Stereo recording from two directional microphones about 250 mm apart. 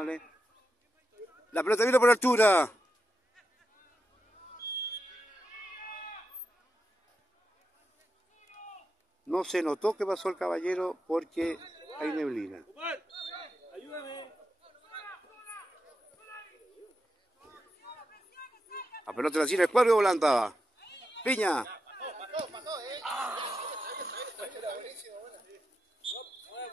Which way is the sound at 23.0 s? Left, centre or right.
Centre.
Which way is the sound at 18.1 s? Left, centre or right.
Left.